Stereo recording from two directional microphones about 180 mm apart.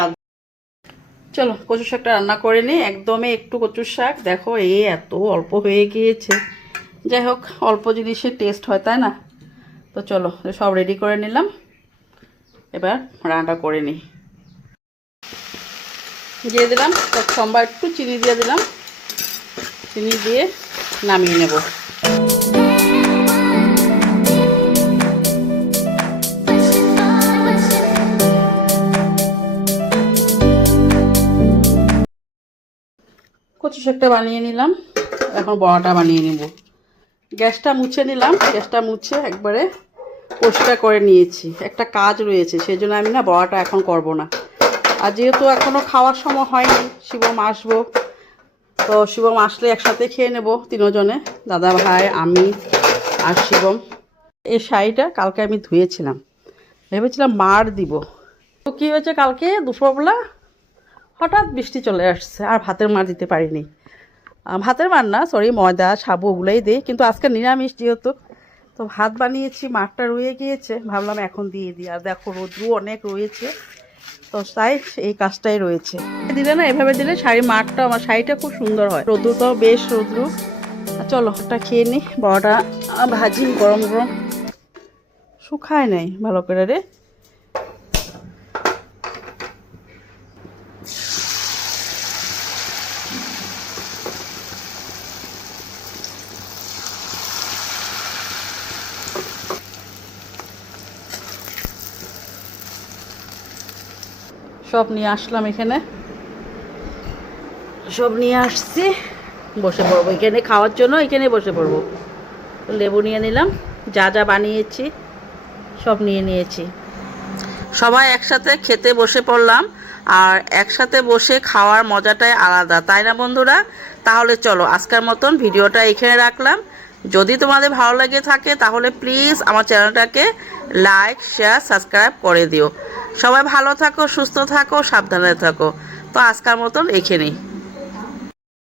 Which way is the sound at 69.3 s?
15° left (ahead or behind).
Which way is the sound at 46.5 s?
5° right (ahead or behind).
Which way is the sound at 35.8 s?
5° right (ahead or behind).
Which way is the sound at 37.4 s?
15° left (ahead or behind).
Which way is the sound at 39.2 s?
15° left (ahead or behind).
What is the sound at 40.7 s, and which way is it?
Speech, 5° left (ahead or behind).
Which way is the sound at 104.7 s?
5° left (ahead or behind).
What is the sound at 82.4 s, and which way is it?
Speech, 15° left (ahead or behind).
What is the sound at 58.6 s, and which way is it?
A woman's voice, centre (ahead or behind).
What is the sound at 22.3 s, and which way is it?
Music, centre (ahead or behind).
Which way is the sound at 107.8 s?
Centre (ahead or behind).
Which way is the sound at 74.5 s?
5° left (ahead or behind).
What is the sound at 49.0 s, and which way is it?
A woman's voice, 10° right (ahead or behind).